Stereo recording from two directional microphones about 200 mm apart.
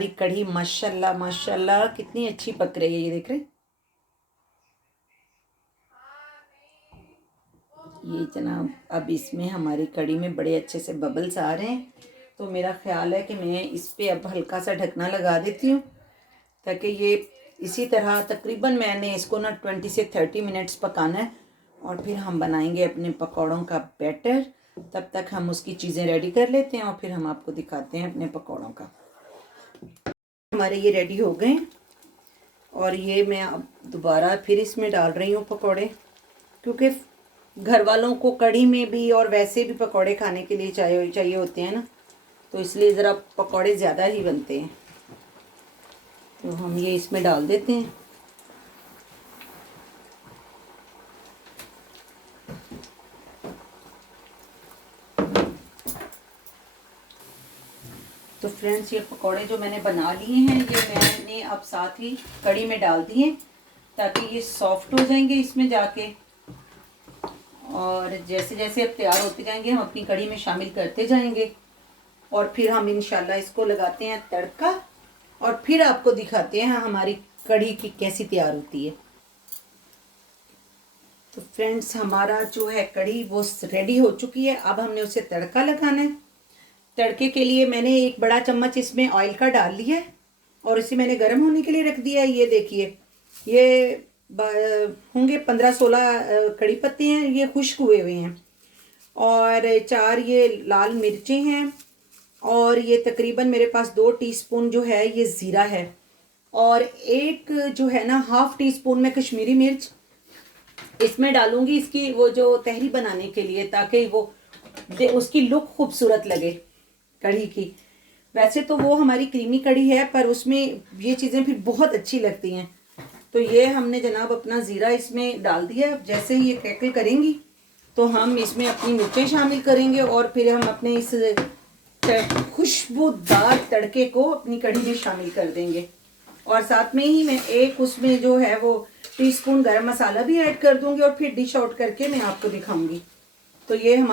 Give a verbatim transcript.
कढ़ी माशाल्लाह माशाल्लाह कितनी अच्छी पक रही है, ये देख रहे, ये जनाब। अब इसमें हमारी कढ़ी में बड़े अच्छे से बबल्स आ रहे हैं, तो मेरा ख्याल है कि मैं इस पे अब हल्का सा ढकना लगा देती हूँ, ताकि ये इसी तरह तकरीबन मैंने इसको ना ट्वेंटी से थर्टी मिनट्स पकाना है, और फिर हम बनाएंगे अपने पकौड़ों का बैटर। तब तक हम उसकी चीज़ें रेडी कर लेते हैं और फिर हम आपको दिखाते हैं अपने पकौड़ों का। हमारे ये रेडी हो गए, और ये मैं अब दोबारा फिर इसमें डाल रही हूँ पकौड़े, क्योंकि घर वालों को कढ़ी में भी और वैसे भी पकौड़े खाने के लिए चाहिए चाहिए होते हैं ना, तो इसलिए ज़रा पकौड़े ज़्यादा ही बनते हैं। तो हम ये इसमें डाल देते हैं। तो फ्रेंड्स, ये पकौड़े जो मैंने बना लिए हैं, ये मैंने अब साथ ही कढ़ी में डाल दिए ताकि ये सॉफ्ट हो जाएंगे इसमें जाके, और जैसे जैसे अब तैयार होते जाएंगे हम अपनी कढ़ी में शामिल करते जाएंगे, और फिर हम इंशाल्लाह इसको लगाते हैं तड़का, और फिर आपको दिखाते हैं हमारी कढ़ी की कैसी तैयार होती है। तो फ्रेंड्स, हमारा जो है कढ़ी वो रेडी हो चुकी है। अब हमने उसे तड़का लगाना है। तड़के के लिए मैंने एक बड़ा चम्मच इसमें ऑयल का डाल लिया है, और इसे मैंने गर्म होने के लिए रख दिया है। ये देखिए, ये होंगे पंद्रह सोलह कड़ी पत्ते हैं, ये खुश्क हुए हुए हैं, और चार ये लाल मिर्चें हैं, और ये तकरीबन मेरे पास दो टीस्पून जो है ये ज़ीरा है, और एक जो है ना हाफ़ टी स्पून में कश्मीरी मिर्च इसमें डालूंगी, इसकी वो जो तहरी बनाने के लिए, ताकि वो उसकी लुक खूबसूरत लगे कढ़ी की। वैसे तो वो हमारी क्रीमी कढ़ी है, पर उसमें ये चीज़ें फिर बहुत अच्छी लगती हैं। तो ये हमने जनाब अपना ज़ीरा इसमें डाल दिया। जैसे ही ये क्रैकल करेंगी तो हम इसमें अपनी मिर्चें शामिल करेंगे, और फिर हम अपने इस खुशबूदार तड़के को अपनी कढ़ी में शामिल कर देंगे, और साथ में ही मैं एक उसमें जो है वो टीस्पून गरम मसाला भी ऐड कर दूंगी, और फिर डिश आउट करके मैं आपको दिखाऊंगी। तो ये हमारा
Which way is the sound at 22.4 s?
30° right (ahead or behind).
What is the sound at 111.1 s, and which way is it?
A woman's voice, 45° right (ahead or behind).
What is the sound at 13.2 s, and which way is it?
A woman's voice, 30° right (ahead or behind).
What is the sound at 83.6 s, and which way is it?
Speech, 50° right (ahead or behind).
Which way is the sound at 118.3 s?
40° right (ahead or behind).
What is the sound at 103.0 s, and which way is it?
A woman's voice, 45° right (ahead or behind).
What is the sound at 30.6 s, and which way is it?
A woman's voice, 45° right (ahead or behind).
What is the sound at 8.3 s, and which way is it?
A woman's voice, 25° right (ahead or behind).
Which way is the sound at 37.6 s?
30° right (ahead or behind).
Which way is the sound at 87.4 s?
35° right (ahead or behind).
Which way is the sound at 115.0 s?
30° right (ahead or behind).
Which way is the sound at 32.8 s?
40° right (ahead or behind).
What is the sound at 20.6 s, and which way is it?
Speech, 30° right (ahead or behind).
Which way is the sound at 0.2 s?
25° right (ahead or behind).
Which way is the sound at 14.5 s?
15° right (ahead or behind).